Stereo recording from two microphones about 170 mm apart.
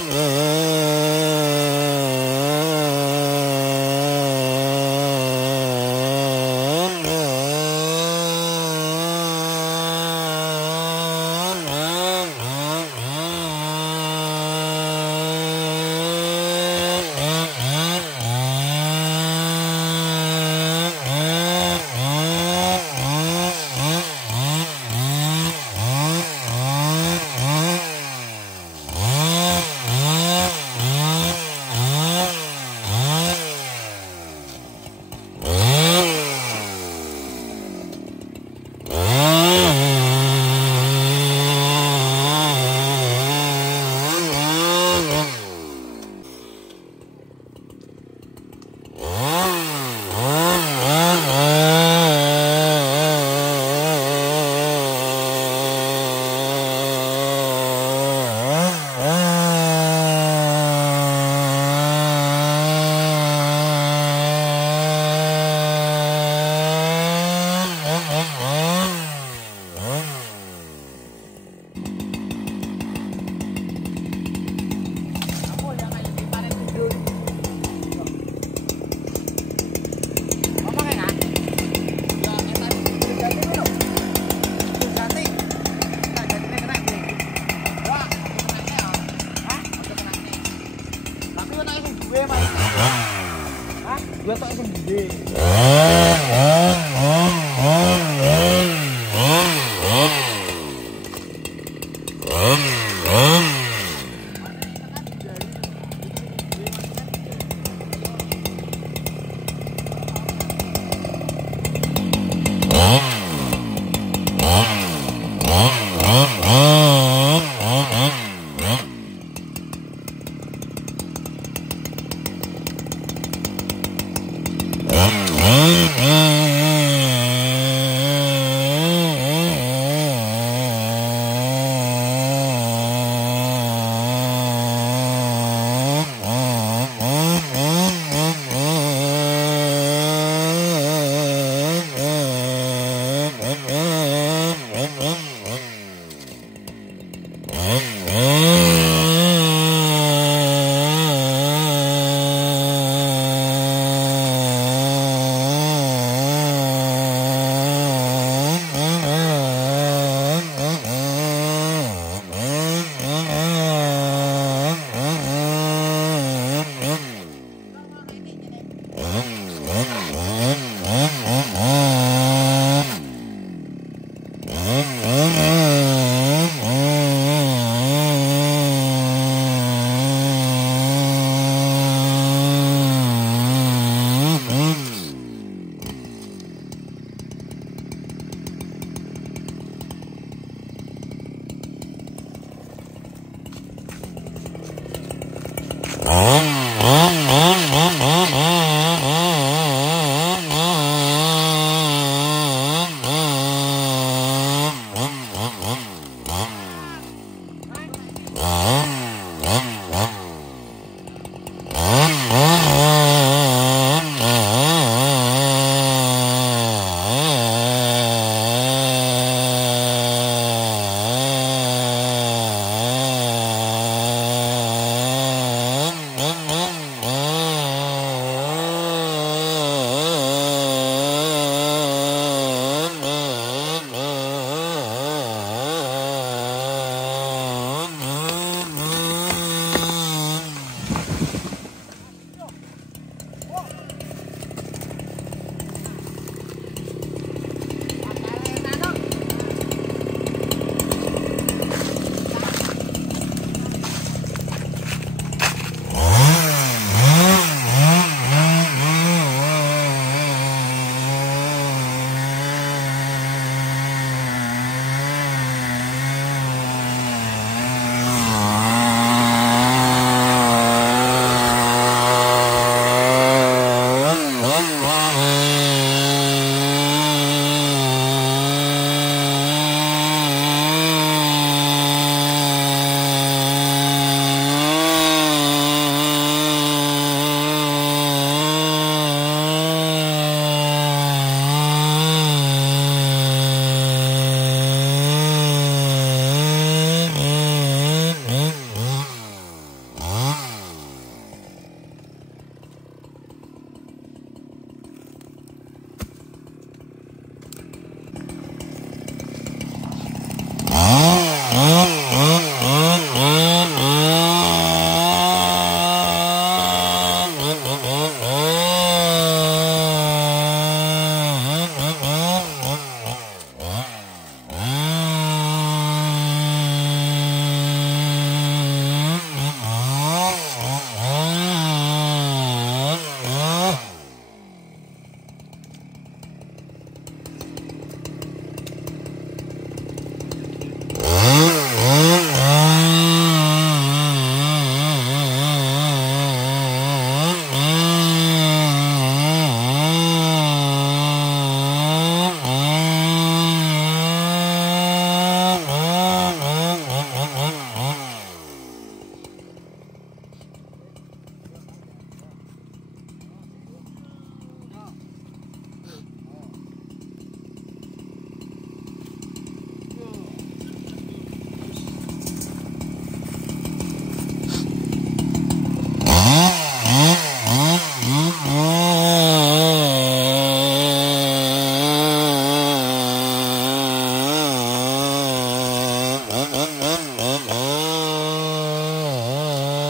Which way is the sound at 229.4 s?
Centre (ahead or behind).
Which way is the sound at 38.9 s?
5° right (ahead or behind).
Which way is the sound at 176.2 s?
20° right (ahead or behind).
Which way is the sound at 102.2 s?
10° right (ahead or behind).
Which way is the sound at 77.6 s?
35° left (ahead or behind).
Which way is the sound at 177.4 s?
15° right (ahead or behind).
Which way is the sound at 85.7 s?
5° right (ahead or behind).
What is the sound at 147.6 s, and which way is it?
Chainsaw, 10° right (ahead or behind).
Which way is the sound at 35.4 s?
5° right (ahead or behind).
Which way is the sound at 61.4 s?
5° left (ahead or behind).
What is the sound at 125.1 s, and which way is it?
Chainsaw, centre (ahead or behind).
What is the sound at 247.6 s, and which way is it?
Chainsaw, centre (ahead or behind).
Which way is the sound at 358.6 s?
20° right (ahead or behind).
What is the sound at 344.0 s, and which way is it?
Chainsaw, 5° right (ahead or behind).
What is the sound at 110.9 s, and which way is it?
Chainsaw, 15° right (ahead or behind).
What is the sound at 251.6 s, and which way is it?
Chainsaw, 5° right (ahead or behind).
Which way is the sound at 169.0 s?
20° right (ahead or behind).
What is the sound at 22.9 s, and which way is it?
Chainsaw, 15° right (ahead or behind).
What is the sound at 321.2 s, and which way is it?
Chainsaw, 5° right (ahead or behind).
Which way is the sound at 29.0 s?
10° right (ahead or behind).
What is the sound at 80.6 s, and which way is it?
Chainsaw, centre (ahead or behind).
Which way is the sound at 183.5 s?
5° right (ahead or behind).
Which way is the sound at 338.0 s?
20° right (ahead or behind).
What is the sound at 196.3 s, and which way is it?
Chainsaw, centre (ahead or behind).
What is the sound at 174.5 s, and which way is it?
Chainsaw, 20° right (ahead or behind).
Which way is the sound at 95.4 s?
Centre (ahead or behind).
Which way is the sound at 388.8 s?
5° right (ahead or behind).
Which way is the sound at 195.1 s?
15° left (ahead or behind).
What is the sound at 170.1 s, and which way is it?
Chainsaw, 20° right (ahead or behind).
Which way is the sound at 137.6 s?
20° right (ahead or behind).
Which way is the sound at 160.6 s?
20° right (ahead or behind).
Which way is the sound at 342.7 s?
5° right (ahead or behind).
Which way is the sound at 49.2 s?
Centre (ahead or behind).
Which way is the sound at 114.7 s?
5° right (ahead or behind).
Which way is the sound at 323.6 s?
5° right (ahead or behind).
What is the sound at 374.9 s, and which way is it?
Chainsaw, 25° right (ahead or behind).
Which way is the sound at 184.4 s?
10° right (ahead or behind).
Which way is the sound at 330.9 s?
5° right (ahead or behind).